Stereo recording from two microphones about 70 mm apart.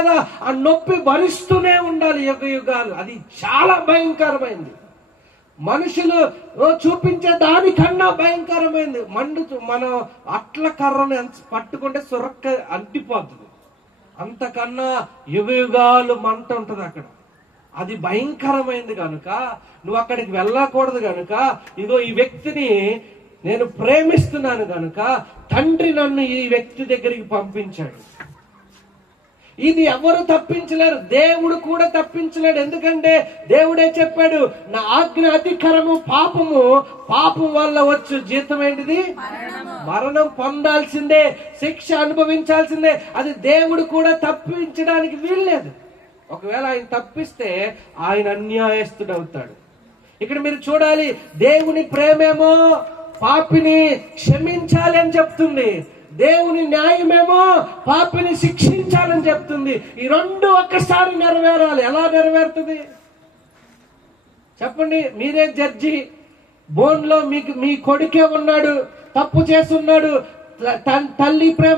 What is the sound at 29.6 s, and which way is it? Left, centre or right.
A man's voice, right.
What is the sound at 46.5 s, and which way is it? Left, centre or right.
A man's voice, right.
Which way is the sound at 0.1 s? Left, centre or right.
Right.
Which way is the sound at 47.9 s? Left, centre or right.
Right.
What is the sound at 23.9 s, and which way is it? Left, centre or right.
A man's voice, right.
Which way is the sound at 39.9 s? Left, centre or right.
Right.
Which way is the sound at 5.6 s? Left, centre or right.
Right.